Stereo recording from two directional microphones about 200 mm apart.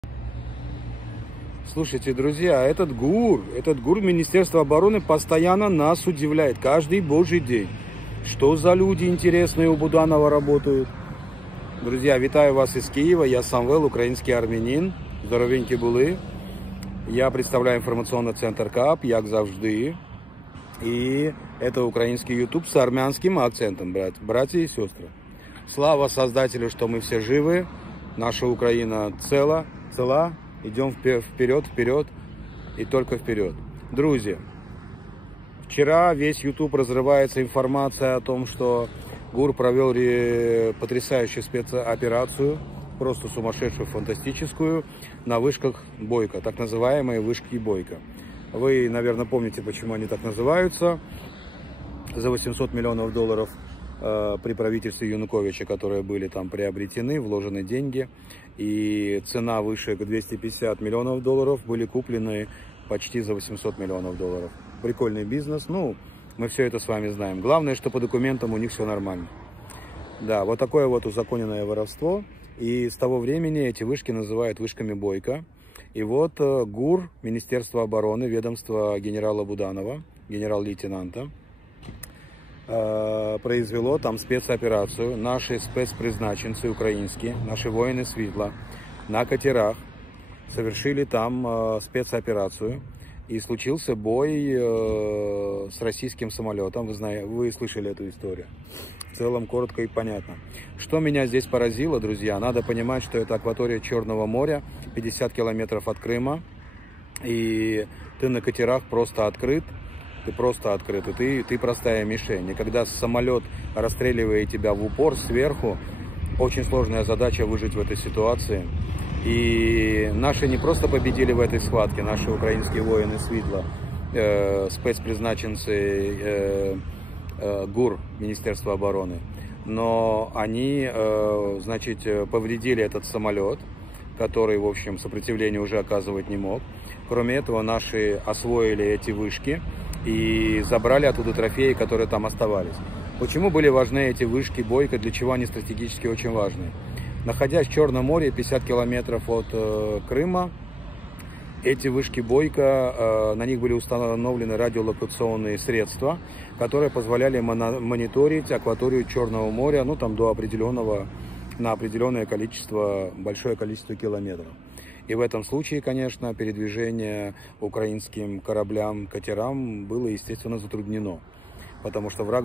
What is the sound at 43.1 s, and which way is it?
Speech, 10° left (ahead or behind).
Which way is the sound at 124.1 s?
10° left (ahead or behind).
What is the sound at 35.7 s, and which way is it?
Speech, 10° left (ahead or behind).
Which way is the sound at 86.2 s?
10° left (ahead or behind).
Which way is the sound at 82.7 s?
15° left (ahead or behind).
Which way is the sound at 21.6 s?
10° left (ahead or behind).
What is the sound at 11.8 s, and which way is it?
Speech, 10° left (ahead or behind).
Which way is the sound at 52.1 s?
10° left (ahead or behind).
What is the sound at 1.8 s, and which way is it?
Speech, 5° left (ahead or behind).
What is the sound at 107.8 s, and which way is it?
Speech, 10° left (ahead or behind).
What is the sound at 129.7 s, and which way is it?
Speech, 10° left (ahead or behind).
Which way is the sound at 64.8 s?
10° left (ahead or behind).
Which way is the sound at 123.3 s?
25° right (ahead or behind).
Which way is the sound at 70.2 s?
10° left (ahead or behind).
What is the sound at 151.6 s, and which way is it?
Speech, 10° left (ahead or behind).